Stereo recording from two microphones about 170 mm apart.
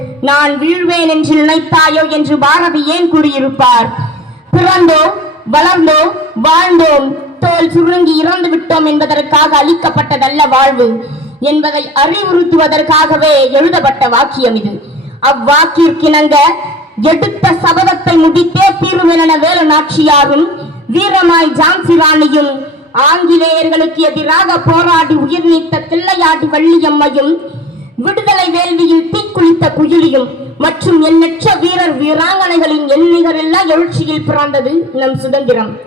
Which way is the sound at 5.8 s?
35° right (ahead or behind).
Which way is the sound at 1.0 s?
25° right (ahead or behind).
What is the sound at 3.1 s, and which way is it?
A man's voice, 40° right (ahead or behind).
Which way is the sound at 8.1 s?
35° right (ahead or behind).